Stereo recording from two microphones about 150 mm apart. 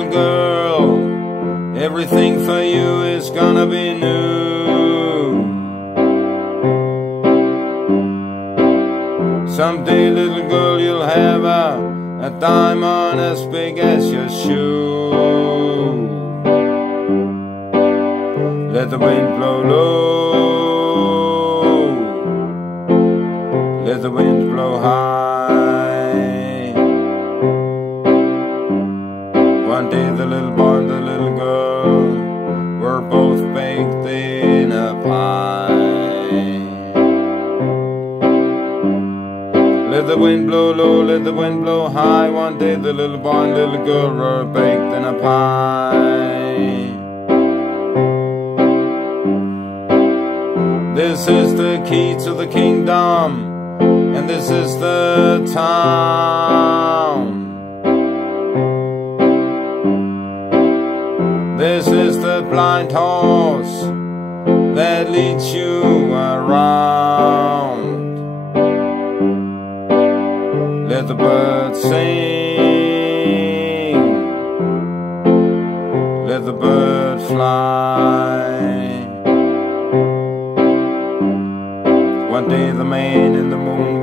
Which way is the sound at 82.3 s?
5° right (ahead or behind).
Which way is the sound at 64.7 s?
Centre (ahead or behind).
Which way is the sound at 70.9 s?
5° right (ahead or behind).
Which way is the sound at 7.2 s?
30° right (ahead or behind).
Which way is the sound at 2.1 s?
Centre (ahead or behind).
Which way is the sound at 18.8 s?
5° right (ahead or behind).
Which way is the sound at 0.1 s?
Centre (ahead or behind).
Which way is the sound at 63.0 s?
Centre (ahead or behind).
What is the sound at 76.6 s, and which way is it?
Music, 5° right (ahead or behind).